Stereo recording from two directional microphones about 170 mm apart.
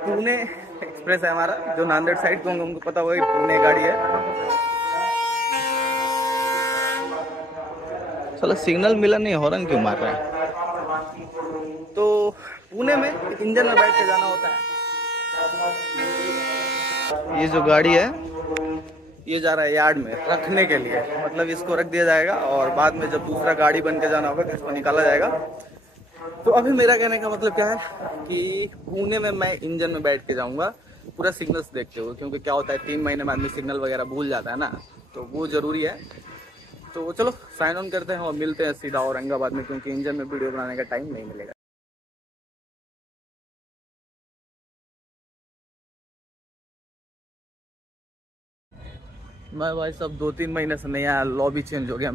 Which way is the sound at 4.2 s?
35° right (ahead or behind).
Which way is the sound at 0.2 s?
15° right (ahead or behind).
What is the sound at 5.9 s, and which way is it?
Train, 20° left (ahead or behind).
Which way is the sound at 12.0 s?
15° right (ahead or behind).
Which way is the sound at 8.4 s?
Centre (ahead or behind).